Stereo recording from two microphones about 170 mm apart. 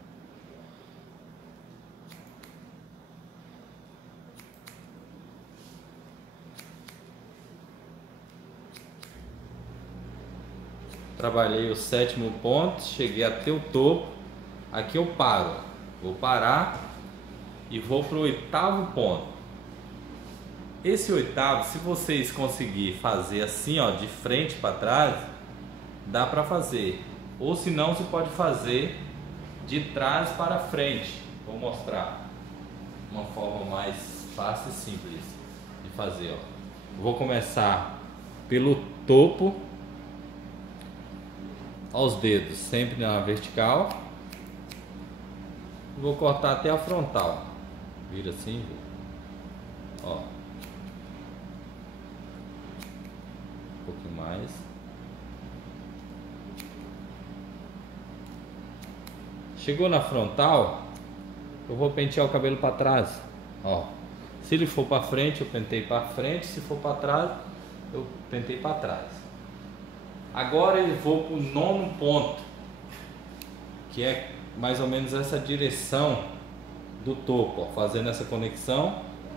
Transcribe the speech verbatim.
Trabalhei o sétimo ponto, cheguei até o topo. Aqui eu paro, vou parar e vou para o oitavo ponto. Esse oitavo, se vocês conseguirem fazer assim, ó, de frente para trás, dá para fazer. Ou se não, você pode fazer de trás para frente. Vou mostrar uma forma mais fácil e simples de fazer, ó. Vou começar pelo topo aos dedos, sempre na vertical. Vou cortar até a frontal. Vira assim, ó. Um pouquinho mais. Chegou na frontal, eu vou pentear o cabelo para trás, ó. Se ele for para frente, eu pentei para frente. Se for para trás, eu pentei para trás. Agora eu vou para o nono ponto, que é mais ou menos essa direção do topo, ó, fazendo essa conexão.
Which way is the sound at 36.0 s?
20° left (ahead or behind).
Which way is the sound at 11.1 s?
20° left (ahead or behind).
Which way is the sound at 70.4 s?
15° left (ahead or behind).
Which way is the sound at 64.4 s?
50° left (ahead or behind).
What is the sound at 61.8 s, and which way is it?
Speech, 50° left (ahead or behind).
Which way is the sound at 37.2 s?
60° left (ahead or behind).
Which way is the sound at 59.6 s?
55° left (ahead or behind).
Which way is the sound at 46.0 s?
45° left (ahead or behind).